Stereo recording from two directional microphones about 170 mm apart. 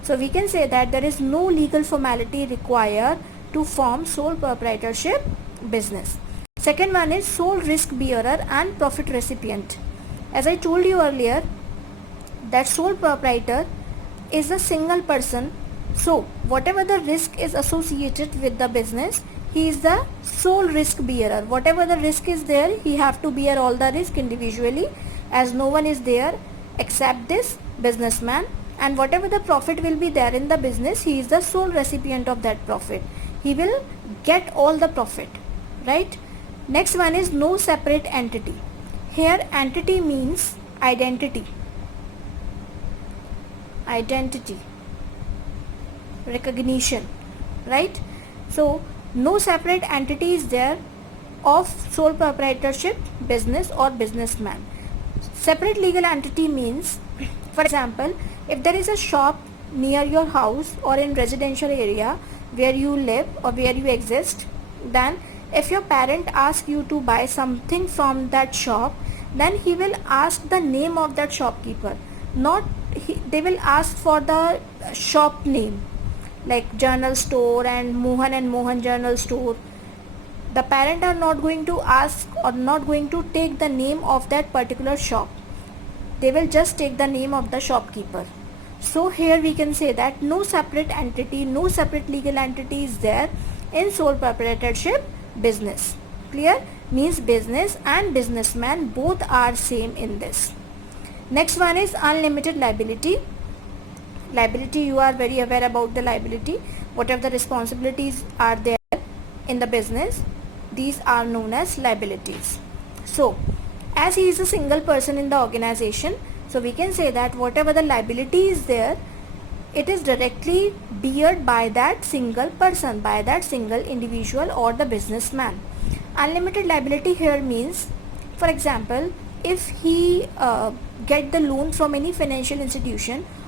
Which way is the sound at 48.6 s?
15° right (ahead or behind).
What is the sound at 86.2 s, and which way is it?
A woman's voice, 15° right (ahead or behind).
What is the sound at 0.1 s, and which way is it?
A woman's voice, 15° right (ahead or behind).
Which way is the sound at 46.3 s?
15° right (ahead or behind).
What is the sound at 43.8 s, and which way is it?
A woman's voice, 15° right (ahead or behind).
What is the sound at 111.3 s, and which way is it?
A woman's voice, 20° right (ahead or behind).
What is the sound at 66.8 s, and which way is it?
A woman's voice, 20° right (ahead or behind).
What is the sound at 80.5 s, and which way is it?
A woman's voice, 20° right (ahead or behind).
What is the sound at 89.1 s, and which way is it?
A woman's voice, 20° right (ahead or behind).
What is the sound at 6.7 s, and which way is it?
A woman's voice, 15° right (ahead or behind).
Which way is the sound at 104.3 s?
20° right (ahead or behind).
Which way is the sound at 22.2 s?
15° right (ahead or behind).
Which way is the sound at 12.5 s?
15° right (ahead or behind).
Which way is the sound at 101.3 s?
15° right (ahead or behind).